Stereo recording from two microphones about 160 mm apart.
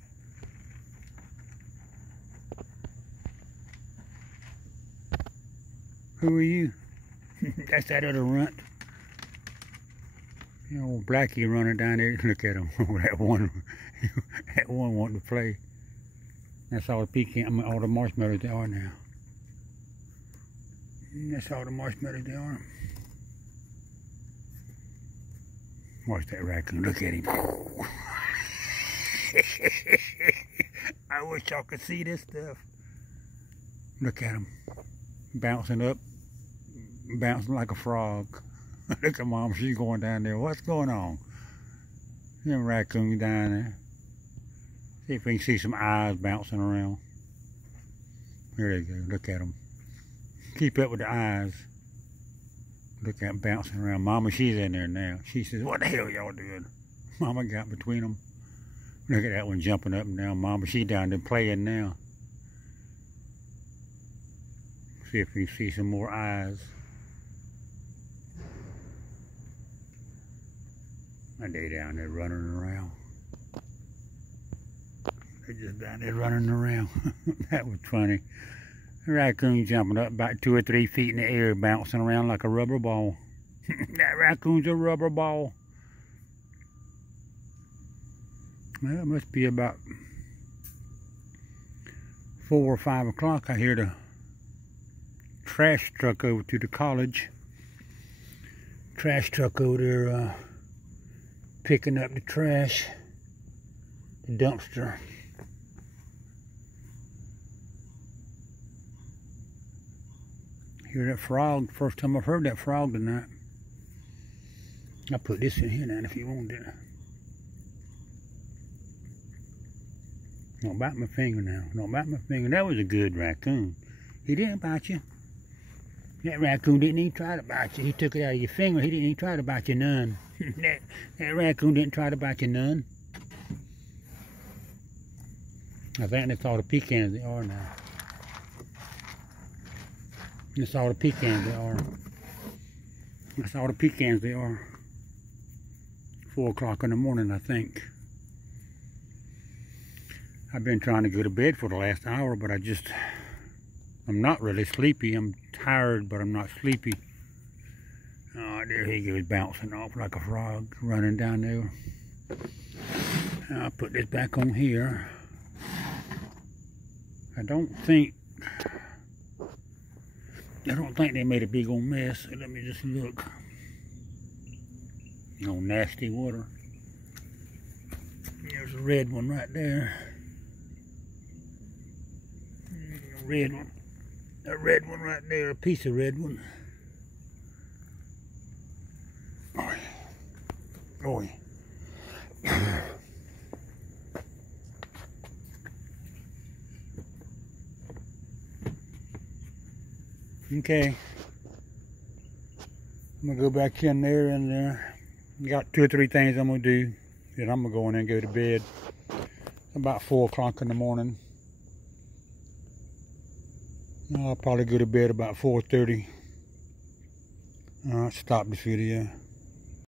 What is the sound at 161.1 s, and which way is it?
Speech, 25° right (ahead or behind).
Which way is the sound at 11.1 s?
10° right (ahead or behind).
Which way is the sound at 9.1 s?
20° right (ahead or behind).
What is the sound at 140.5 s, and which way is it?
Speech, 25° right (ahead or behind).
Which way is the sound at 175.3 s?
Centre (ahead or behind).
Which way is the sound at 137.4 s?
15° right (ahead or behind).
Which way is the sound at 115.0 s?
25° right (ahead or behind).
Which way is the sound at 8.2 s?
15° right (ahead or behind).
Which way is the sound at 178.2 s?
5° left (ahead or behind).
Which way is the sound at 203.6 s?
25° right (ahead or behind).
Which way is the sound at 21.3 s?
10° right (ahead or behind).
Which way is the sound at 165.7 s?
20° right (ahead or behind).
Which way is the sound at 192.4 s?
20° right (ahead or behind).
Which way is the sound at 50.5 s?
10° right (ahead or behind).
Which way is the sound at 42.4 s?
10° right (ahead or behind).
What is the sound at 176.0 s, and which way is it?
Speech, 5° right (ahead or behind).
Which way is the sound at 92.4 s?
15° right (ahead or behind).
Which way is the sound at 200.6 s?
5° right (ahead or behind).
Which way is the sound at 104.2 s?
20° right (ahead or behind).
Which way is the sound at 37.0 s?
5° right (ahead or behind).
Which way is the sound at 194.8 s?
5° right (ahead or behind).